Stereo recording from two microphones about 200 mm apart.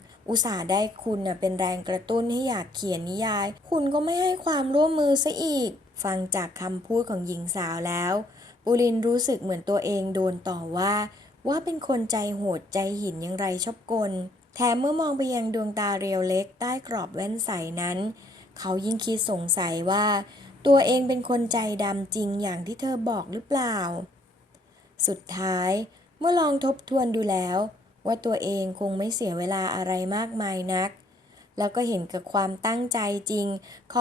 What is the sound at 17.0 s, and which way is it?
A woman's voice, 20° right (ahead or behind).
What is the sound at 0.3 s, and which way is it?
A woman's voice, 20° right (ahead or behind).